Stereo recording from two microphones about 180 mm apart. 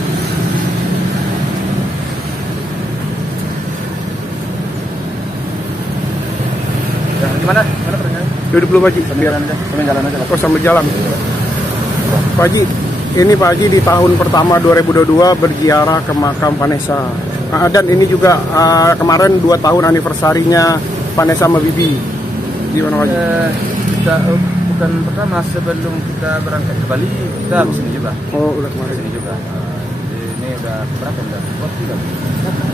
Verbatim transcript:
Ya, gimana? Gimana perjalanan? Duduk dulu Pak Haji. Sambil jalan aja. Sambil jalan aja. Oh, sambil jalan. Pak Haji, ini Pak Haji di tahun pertama dua ribu dua puluh dua berziarah ke makam Vanessa. Nah, dan ini juga uh, kemarin dua tahun anniversary-nya Vanessa sama Bibi. Gimana Pak Haji? Eh, kita uh, bukan pertama, sebelum kita berangkat ke Bali kita hmm. kesini juga. Oh, udah kemarin. Kesini juga. Uh, ini udah berapa udah? Oh, tiga.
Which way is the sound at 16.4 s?
15° left (ahead or behind).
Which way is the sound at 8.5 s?
10° left (ahead or behind).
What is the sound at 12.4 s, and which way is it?
Speech, 15° left (ahead or behind).